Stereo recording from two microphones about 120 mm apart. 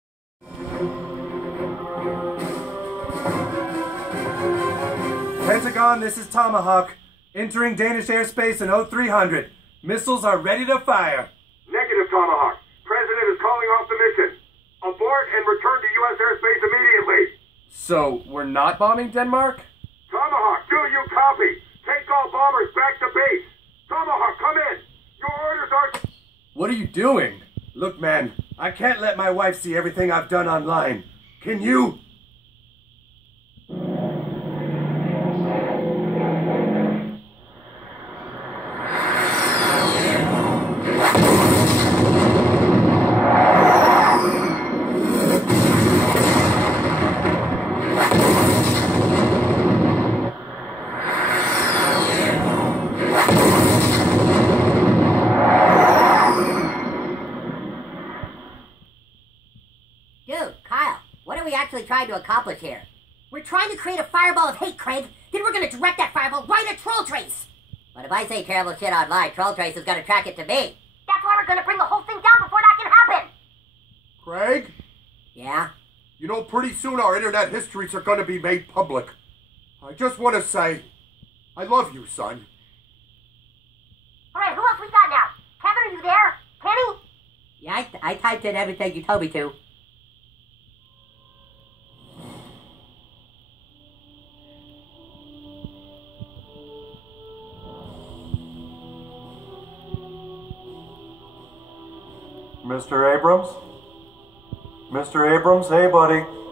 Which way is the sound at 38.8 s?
10° left (ahead or behind).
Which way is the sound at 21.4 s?
Centre (ahead or behind).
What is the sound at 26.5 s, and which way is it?
Speech, 15° left (ahead or behind).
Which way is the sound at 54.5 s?
15° left (ahead or behind).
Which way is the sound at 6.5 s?
10° right (ahead or behind).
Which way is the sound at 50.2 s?
10° right (ahead or behind).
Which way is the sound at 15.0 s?
10° right (ahead or behind).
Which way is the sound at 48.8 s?
15° left (ahead or behind).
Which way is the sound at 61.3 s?
15° left (ahead or behind).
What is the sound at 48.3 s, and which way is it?
Music, 10° left (ahead or behind).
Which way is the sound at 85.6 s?
15° left (ahead or behind).